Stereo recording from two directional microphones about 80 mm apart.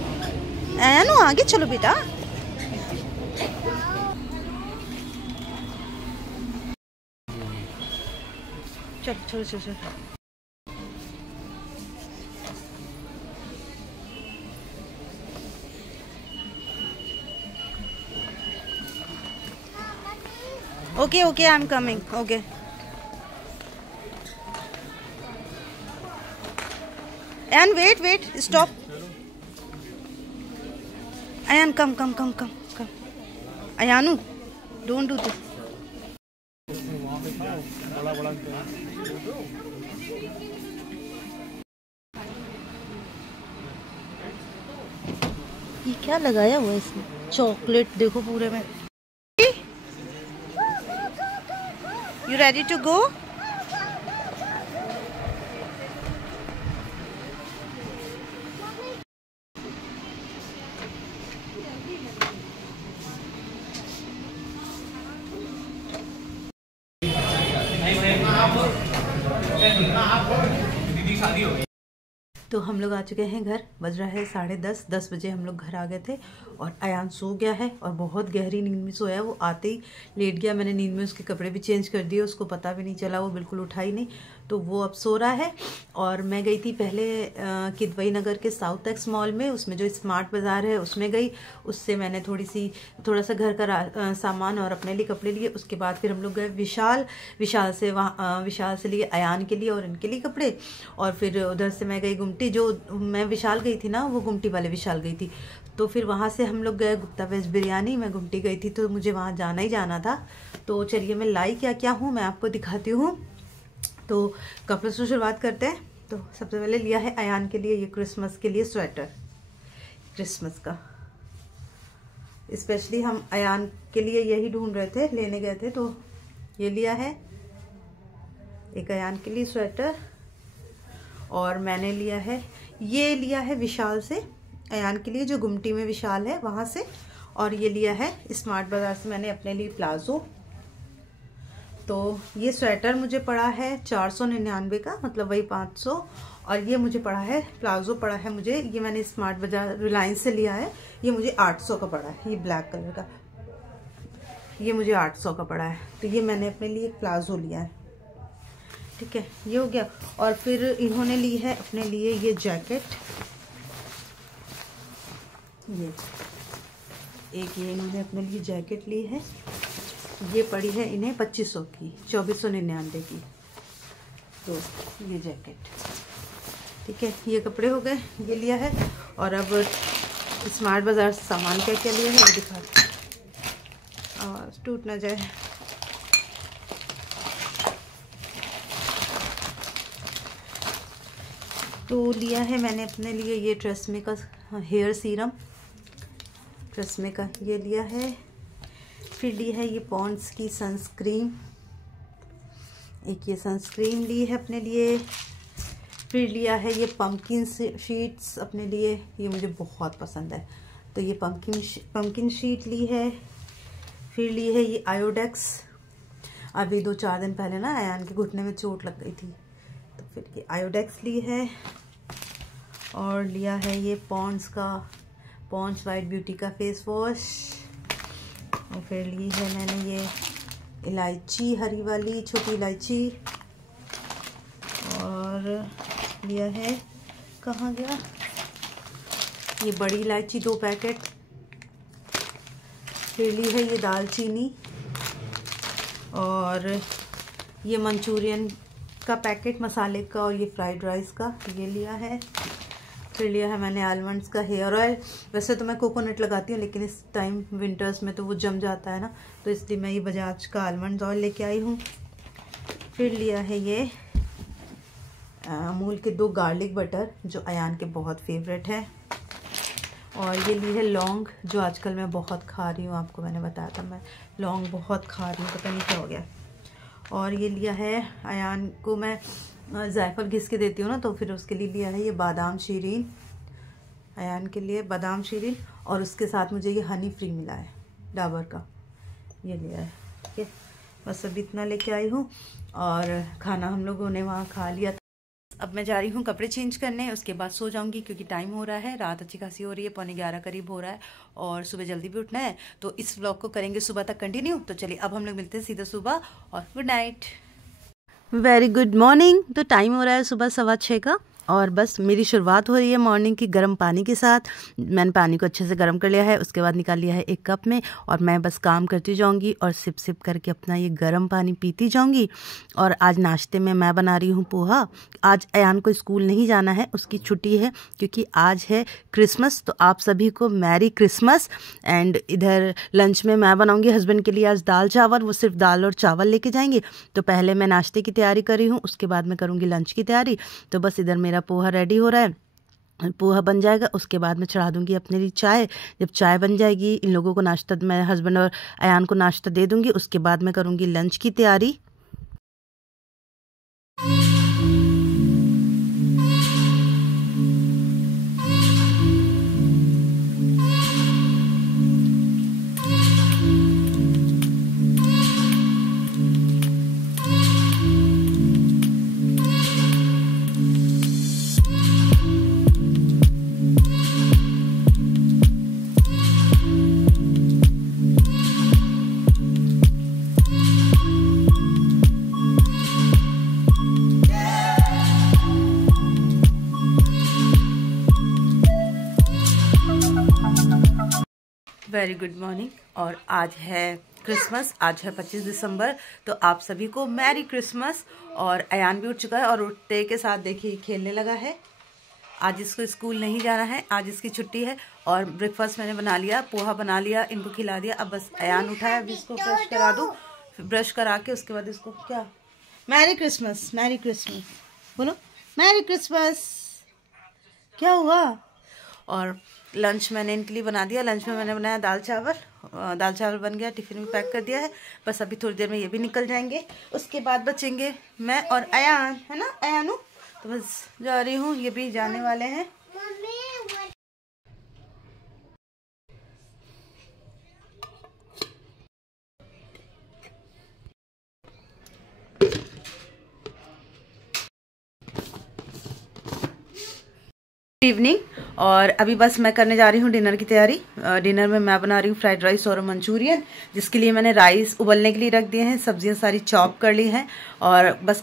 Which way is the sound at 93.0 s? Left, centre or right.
Centre.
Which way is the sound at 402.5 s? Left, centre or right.
Left.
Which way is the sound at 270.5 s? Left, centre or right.
Left.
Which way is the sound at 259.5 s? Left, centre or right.
Centre.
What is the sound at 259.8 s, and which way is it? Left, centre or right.
Speech, centre.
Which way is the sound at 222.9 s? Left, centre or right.
Centre.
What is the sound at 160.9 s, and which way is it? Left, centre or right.
Speech, centre.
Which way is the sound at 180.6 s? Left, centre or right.
Centre.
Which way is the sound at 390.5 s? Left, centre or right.
Centre.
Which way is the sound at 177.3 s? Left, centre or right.
Centre.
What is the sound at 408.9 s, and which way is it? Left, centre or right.
A child's voice, left.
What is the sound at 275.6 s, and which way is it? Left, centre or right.
A woman's voice, left.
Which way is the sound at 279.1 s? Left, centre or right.
Left.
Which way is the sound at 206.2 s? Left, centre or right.
Centre.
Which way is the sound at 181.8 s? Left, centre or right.
Right.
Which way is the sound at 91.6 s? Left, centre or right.
Centre.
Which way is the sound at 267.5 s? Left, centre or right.
Left.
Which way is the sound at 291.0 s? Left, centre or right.
Centre.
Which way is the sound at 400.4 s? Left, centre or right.
Right.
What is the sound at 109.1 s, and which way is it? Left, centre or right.
A woman's voice, centre.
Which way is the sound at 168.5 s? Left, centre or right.
Centre.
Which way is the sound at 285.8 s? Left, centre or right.
Left.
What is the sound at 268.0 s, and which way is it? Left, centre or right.
Speech, left.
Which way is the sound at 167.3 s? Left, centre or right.
Centre.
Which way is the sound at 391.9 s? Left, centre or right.
Left.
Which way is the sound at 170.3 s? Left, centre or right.
Centre.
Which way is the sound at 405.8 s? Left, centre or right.
Centre.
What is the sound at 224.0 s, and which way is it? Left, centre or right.
Speech, left.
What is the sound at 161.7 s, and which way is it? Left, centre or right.
Speech, centre.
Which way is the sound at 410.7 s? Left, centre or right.
Left.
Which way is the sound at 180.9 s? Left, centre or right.
Centre.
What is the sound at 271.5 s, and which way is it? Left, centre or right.
Speech, centre.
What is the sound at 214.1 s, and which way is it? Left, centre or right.
Speech, centre.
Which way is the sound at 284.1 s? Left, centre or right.
Centre.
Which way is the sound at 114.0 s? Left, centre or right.
Right.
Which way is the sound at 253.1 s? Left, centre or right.
Centre.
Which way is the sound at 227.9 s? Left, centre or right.
Centre.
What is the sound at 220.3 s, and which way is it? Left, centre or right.
Speech, left.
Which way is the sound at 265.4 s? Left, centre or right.
Left.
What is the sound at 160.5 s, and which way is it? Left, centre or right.
Speech, centre.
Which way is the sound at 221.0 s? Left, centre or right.
Centre.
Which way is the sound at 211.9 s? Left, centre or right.
Left.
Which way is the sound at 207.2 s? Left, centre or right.
Left.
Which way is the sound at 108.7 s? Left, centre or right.
Centre.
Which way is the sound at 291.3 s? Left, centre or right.
Centre.